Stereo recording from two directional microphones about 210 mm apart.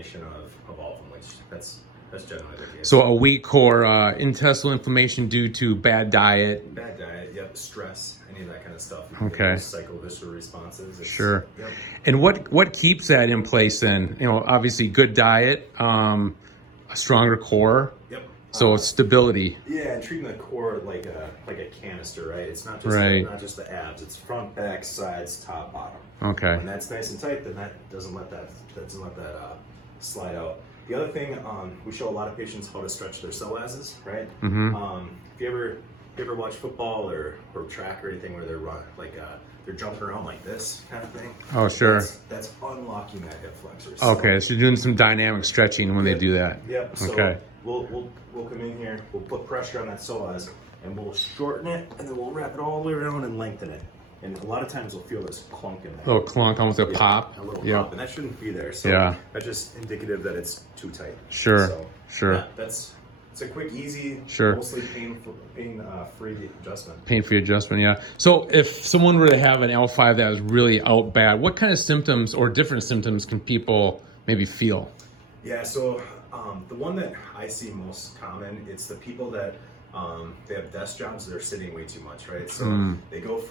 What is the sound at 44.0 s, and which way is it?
Speech, 15° right (ahead or behind).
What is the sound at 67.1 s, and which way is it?
Speech, 20° right (ahead or behind).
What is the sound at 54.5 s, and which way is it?
Speech, 10° right (ahead or behind).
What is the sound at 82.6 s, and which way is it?
A man's voice, 15° right (ahead or behind).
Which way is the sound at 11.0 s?
15° right (ahead or behind).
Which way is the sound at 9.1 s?
15° right (ahead or behind).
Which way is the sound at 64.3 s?
15° right (ahead or behind).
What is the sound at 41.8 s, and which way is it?
Speech, 15° right (ahead or behind).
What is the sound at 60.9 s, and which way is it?
Speech, 15° right (ahead or behind).